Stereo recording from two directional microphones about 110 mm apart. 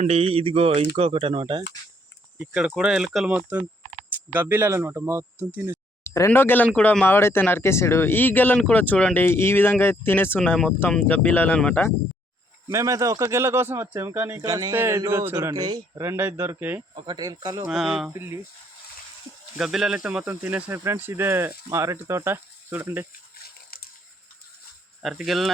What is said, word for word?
అండి ఇదిగో ఇంకొకటి అనమాట. ఇక్కడ కూడా ఎలుకలు మొత్తం గబ్బిలాలు అనమాట, మొత్తం తినే. రెండో గెలను కూడా మావాడైతే నరికేసాడు. ఈ గెలను కూడా చూడండి ఈ విధంగా తినేస్తున్నాయి మొత్తం గబ్బిలాలు అనమాట. మేమైతే ఒక గెల కోసం వచ్చాము, కానీ ఇక్కడ వస్తే ఇదిగో చూడండి రెండు అయితే దొరికాయి. ఒకటి ఎలుకలు పిల్లి గబ్బిలాలు అయితే మొత్తం తినేసాయి ఫ్రెండ్స్. ఇదే మా అరటి తోట చూడండి, అరటి గెల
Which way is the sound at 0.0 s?
65° right (ahead or behind).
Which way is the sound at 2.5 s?
5° right (ahead or behind).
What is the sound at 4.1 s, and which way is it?
Speech, 15° right (ahead or behind).